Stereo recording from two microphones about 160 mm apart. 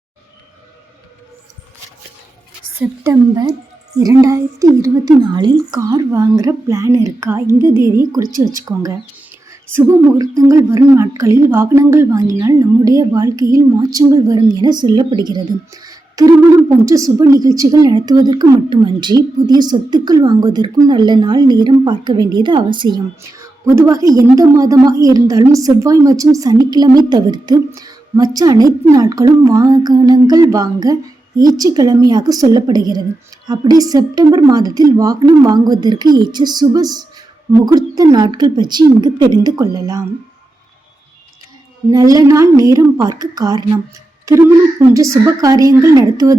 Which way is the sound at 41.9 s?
20° right (ahead or behind).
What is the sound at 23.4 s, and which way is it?
A woman's voice, 20° right (ahead or behind).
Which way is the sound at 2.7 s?
15° right (ahead or behind).